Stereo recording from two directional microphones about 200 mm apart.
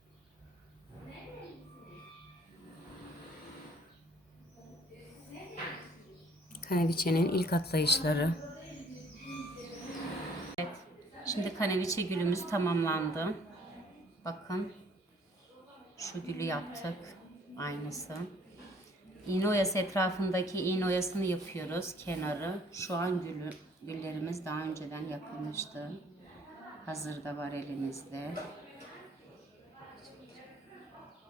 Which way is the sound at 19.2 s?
15° left (ahead or behind).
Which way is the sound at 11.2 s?
15° left (ahead or behind).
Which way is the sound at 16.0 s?
15° left (ahead or behind).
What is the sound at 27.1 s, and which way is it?
A woman's voice, 10° left (ahead or behind).